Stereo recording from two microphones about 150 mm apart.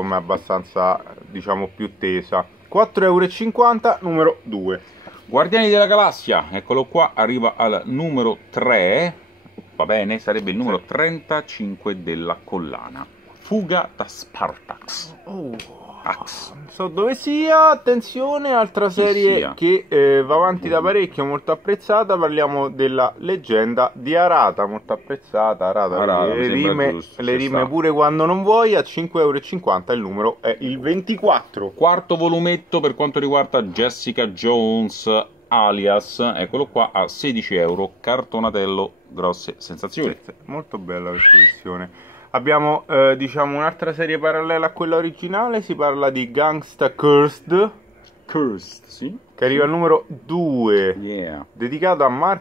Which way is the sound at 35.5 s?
60° left (ahead or behind).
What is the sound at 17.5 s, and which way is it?
Speech, 25° right (ahead or behind).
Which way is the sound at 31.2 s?
45° right (ahead or behind).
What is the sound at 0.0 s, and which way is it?
Speech, 30° right (ahead or behind).